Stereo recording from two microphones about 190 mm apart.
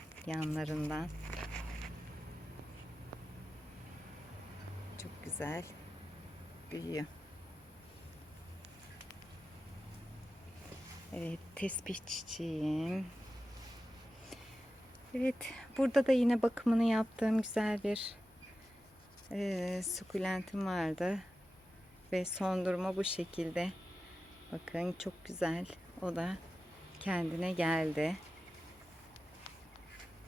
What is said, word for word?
yanlarından. Çok güzel büyüyor. Evet, tesbih çiçeğim. Evet, burada da yine bakımını yaptığım güzel bir e, sukulentim vardı. Ve son durumu bu şekilde. Bakın çok güzel. O da kendine geldi.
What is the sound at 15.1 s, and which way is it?
Speech, 5° left (ahead or behind).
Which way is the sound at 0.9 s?
Centre (ahead or behind).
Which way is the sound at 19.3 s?
Centre (ahead or behind).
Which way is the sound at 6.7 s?
20° left (ahead or behind).